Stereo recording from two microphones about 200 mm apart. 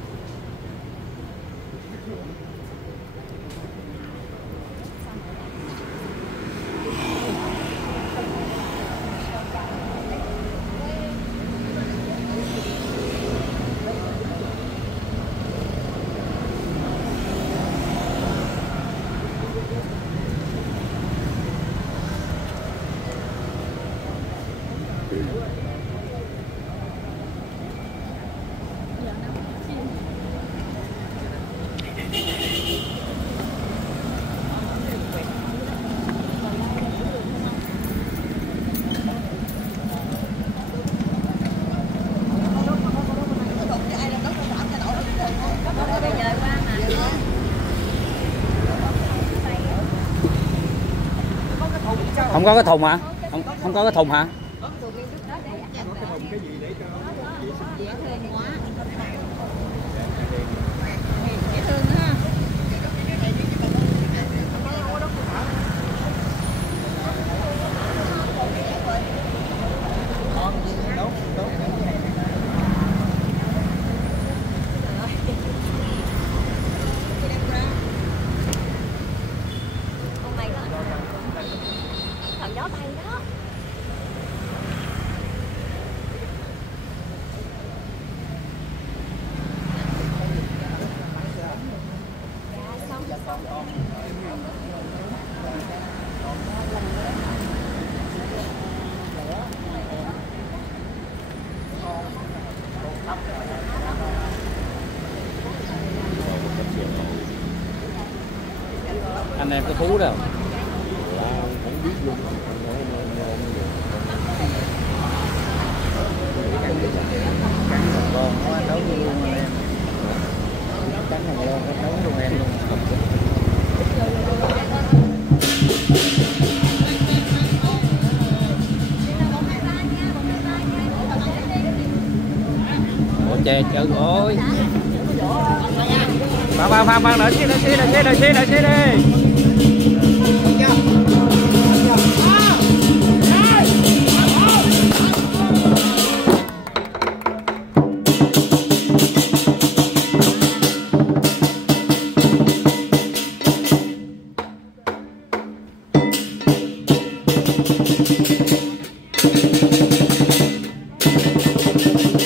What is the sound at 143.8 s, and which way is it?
Music, 30° left (ahead or behind).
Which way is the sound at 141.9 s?
45° left (ahead or behind).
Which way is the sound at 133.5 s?
25° left (ahead or behind).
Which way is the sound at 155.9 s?
45° left (ahead or behind).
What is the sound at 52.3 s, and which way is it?
Speech, 15° left (ahead or behind).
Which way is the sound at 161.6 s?
40° left (ahead or behind).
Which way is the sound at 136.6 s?
10° left (ahead or behind).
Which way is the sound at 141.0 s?
10° left (ahead or behind).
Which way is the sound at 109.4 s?
25° left (ahead or behind).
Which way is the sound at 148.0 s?
30° left (ahead or behind).